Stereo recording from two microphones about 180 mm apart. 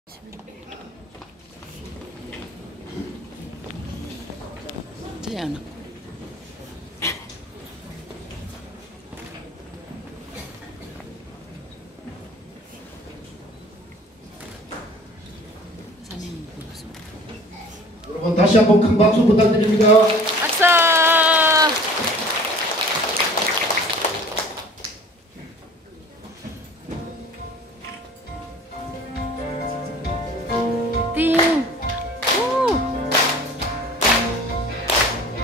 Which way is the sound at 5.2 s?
Centre (ahead or behind).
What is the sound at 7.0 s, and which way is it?
Dog, 15° left (ahead or behind).